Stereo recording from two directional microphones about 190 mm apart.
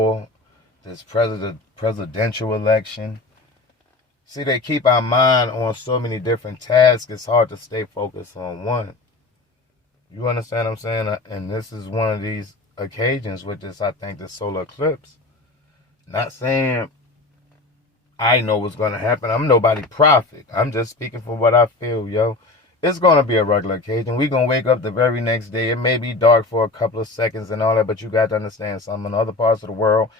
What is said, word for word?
this president presidential election. See, they keep our mind on so many different tasks, it's hard to stay focused on one. You understand what I'm saying? And this is one of these occasions with this, I think, this solar eclipse. Not saying I know what's going to happen. I'm nobody prophet. I'm just speaking for what I feel, yo. It's going to be a regular occasion. We're going to wake up the very next day. It may be dark for a couple of seconds and all that, but you got to understand something. In other parts of the world,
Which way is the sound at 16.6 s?
15° left (ahead or behind).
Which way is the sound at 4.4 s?
20° left (ahead or behind).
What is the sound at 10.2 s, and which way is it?
Speech, 20° left (ahead or behind).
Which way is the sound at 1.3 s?
20° left (ahead or behind).